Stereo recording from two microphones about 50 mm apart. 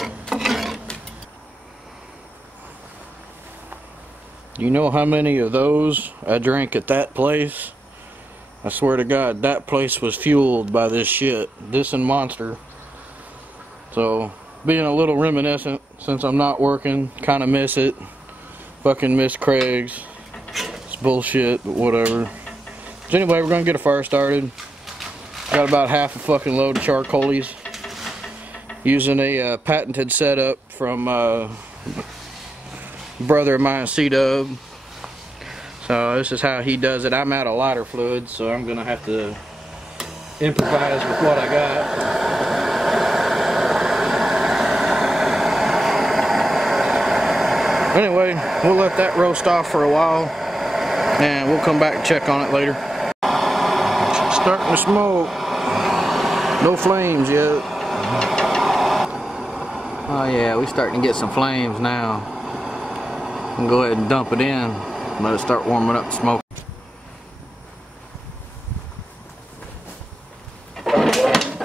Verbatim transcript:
You know how many of those I drank at that place? I swear to God, that place was fueled by this shit. This and Monster. So, being a little reminiscent, since I'm not working, kind of miss it. Fucking miss Craig's. It's bullshit, but whatever. So anyway, we're gonna get a fire started. Got about half a fucking load of charcoalies. Using a uh, patented setup from uh, a brother of mine, C-Dub. So this is how he does it. I'm out of lighter fluid, so I'm gonna have to improvise with what I got. Anyway, we'll let that roast off for a while, and we'll come back and check on it later. Starting to smoke. No flames yet. Oh yeah, we're starting to get some flames now. I'm gonna go ahead and dump it in. Let it start warming up the smoke.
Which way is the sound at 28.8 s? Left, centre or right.
Right.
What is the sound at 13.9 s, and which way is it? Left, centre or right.
Speech, right.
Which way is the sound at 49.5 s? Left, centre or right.
Centre.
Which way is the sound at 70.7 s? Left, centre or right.
Centre.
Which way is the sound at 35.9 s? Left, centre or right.
Right.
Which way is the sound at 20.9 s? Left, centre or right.
Right.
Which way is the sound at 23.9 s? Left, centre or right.
Right.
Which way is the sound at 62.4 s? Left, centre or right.
Centre.